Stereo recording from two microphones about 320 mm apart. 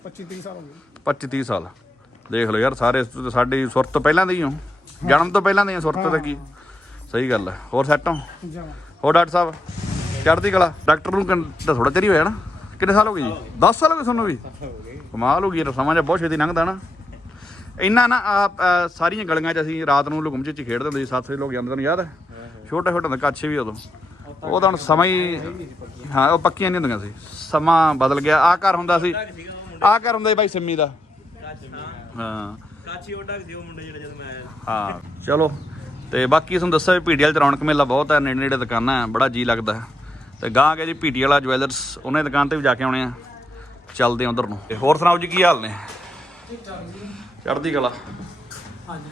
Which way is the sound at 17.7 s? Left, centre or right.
Centre.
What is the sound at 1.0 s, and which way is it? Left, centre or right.
A man's voice, centre.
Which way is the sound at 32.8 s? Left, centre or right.
Left.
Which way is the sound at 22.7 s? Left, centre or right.
Centre.